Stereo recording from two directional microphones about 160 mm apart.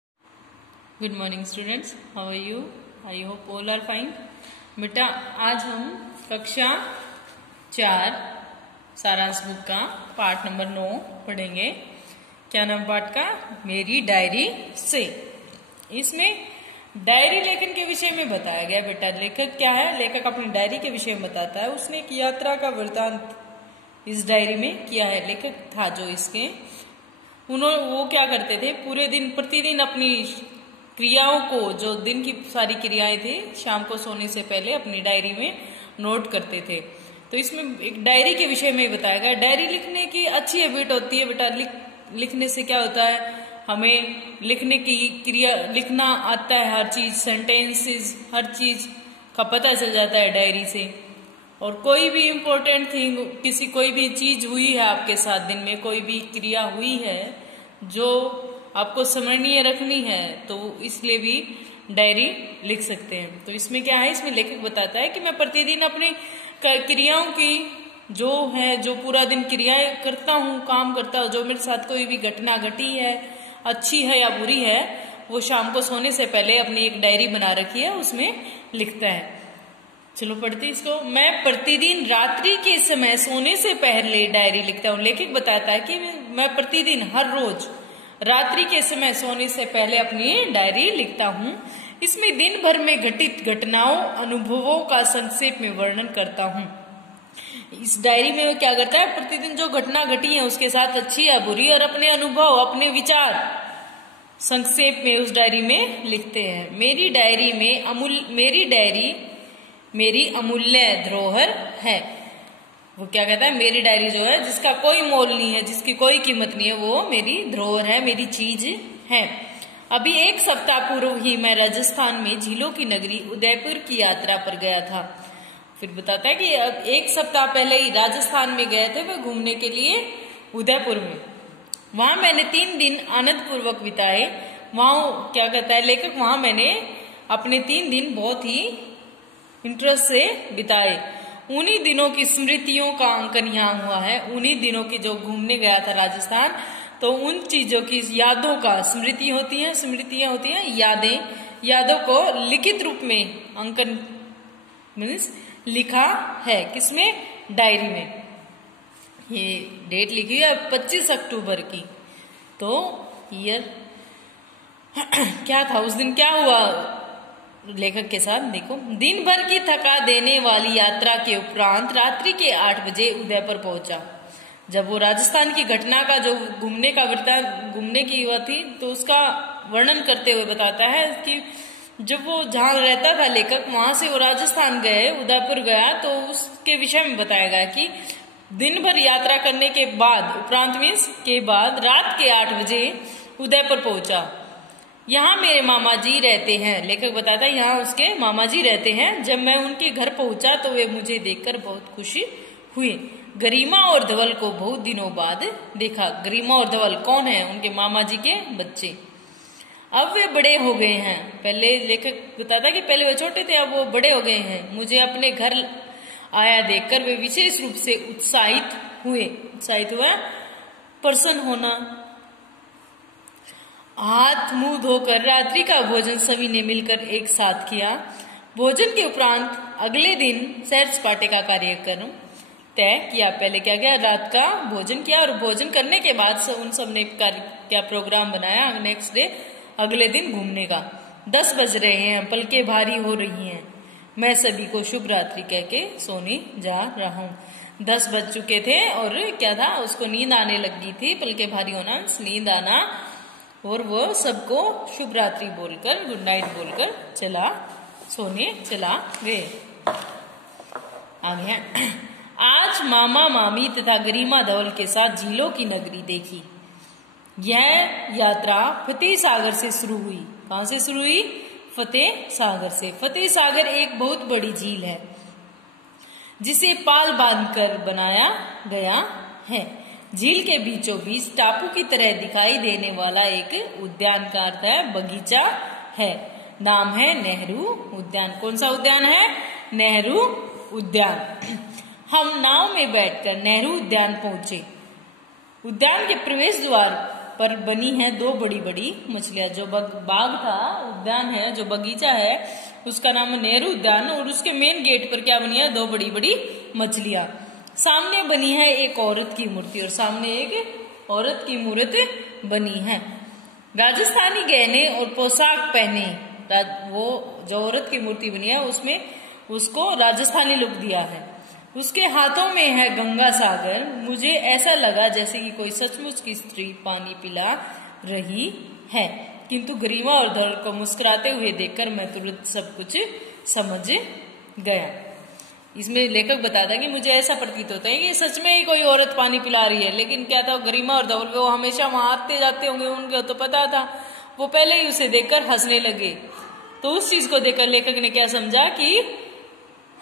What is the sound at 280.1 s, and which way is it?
A woman's voice, 45° right (ahead or behind).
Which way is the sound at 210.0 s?
55° right (ahead or behind).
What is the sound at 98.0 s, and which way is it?
A woman's voice, 45° right (ahead or behind).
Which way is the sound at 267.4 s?
40° right (ahead or behind).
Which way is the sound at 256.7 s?
45° right (ahead or behind).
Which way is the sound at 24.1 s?
45° right (ahead or behind).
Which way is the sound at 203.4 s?
55° right (ahead or behind).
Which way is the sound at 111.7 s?
60° right (ahead or behind).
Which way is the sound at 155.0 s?
55° right (ahead or behind).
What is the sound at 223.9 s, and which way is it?
A woman's voice, 55° right (ahead or behind).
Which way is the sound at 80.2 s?
45° right (ahead or behind).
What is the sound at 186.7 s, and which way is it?
A woman's voice, 55° right (ahead or behind).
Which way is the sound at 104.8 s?
45° right (ahead or behind).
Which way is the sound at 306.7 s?
50° right (ahead or behind).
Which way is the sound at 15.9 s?
55° right (ahead or behind).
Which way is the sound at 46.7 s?
40° right (ahead or behind).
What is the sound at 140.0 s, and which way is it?
A woman's voice, 45° right (ahead or behind).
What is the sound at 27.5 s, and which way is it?
A woman's voice, 40° right (ahead or behind).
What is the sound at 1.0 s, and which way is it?
A woman's voice, 50° right (ahead or behind).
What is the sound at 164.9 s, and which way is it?
A woman's voice, 50° right (ahead or behind).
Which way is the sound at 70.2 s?
45° right (ahead or behind).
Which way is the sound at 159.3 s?
55° right (ahead or behind).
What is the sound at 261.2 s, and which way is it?
A woman's voice, 50° right (ahead or behind).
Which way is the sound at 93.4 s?
45° right (ahead or behind).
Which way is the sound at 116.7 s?
55° right (ahead or behind).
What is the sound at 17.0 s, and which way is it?
A woman's voice, 45° right (ahead or behind).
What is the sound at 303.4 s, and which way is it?
A woman's voice, 40° right (ahead or behind).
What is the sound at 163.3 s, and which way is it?
A man's voice, 50° right (ahead or behind).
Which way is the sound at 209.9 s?
55° right (ahead or behind).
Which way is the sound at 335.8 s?
60° right (ahead or behind).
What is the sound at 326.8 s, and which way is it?
A woman's voice, 50° right (ahead or behind).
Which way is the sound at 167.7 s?
55° right (ahead or behind).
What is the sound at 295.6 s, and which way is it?
A woman's voice, 50° right (ahead or behind).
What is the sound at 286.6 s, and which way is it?
A woman's voice, 45° right (ahead or behind).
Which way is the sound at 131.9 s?
55° right (ahead or behind).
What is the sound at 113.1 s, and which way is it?
A woman's voice, 55° right (ahead or behind).